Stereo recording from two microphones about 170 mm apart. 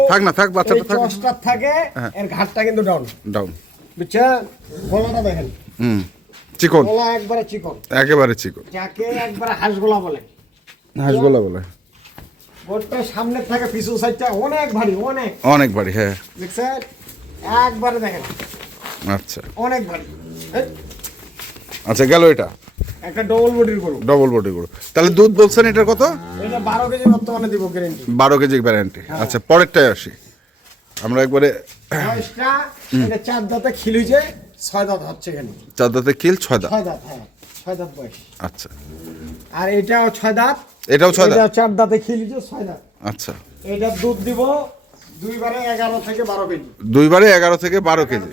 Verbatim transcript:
থাক না থাক বাচ্চাটা থাক চস্টার থাকে এর ঘাটটা কিন্তু ডাউন ডাউন বুঝছেন গলাটা দেখেন হুম চিকন গলা একবারে চিকন একেবারে চিকন যাকে একবারে হাঁসগোলা বলে হাঁসগোলা বলে গোটটা সামনে থাকে পিছন সাইডটা অনেক ভারী অনেক অনেক ভারী হ্যাঁ দেখছেন একবারে দেখেন আচ্ছা অনেক ভারী আচ্ছা গেল এটা একটা ডবল বডির গরু ডবল বডির গরু তাহলে দুধ বলছেন এটার কত এটা বারো কেজি বর্তমানে দিব গ্যারান্টি বারো কেজি গ্যারান্টি আচ্ছা পরেরটায় আসি আমরা একবারে বয়সটা এটা চার দাঁতে খিল হইছে ছয় দাঁত হচ্ছে এখানে চার দাঁতে খিল ছয় দাঁত ছয় দাঁত হ্যাঁ ছয় দাঁত বয়স আচ্ছা আর এটাও ছয় দাঁত এটাও ছয় দাঁত এটা চার দাঁতে খিল হইছে ছয় দাঁত আচ্ছা এটা দুধ দিব দুইবারে এগারো থেকে বারো কেজি দুইবারে এগারো থেকে বারো কেজি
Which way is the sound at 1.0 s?
90° left.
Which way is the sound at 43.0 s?
Centre (ahead or behind).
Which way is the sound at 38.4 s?
Centre (ahead or behind).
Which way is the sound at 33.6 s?
80° left.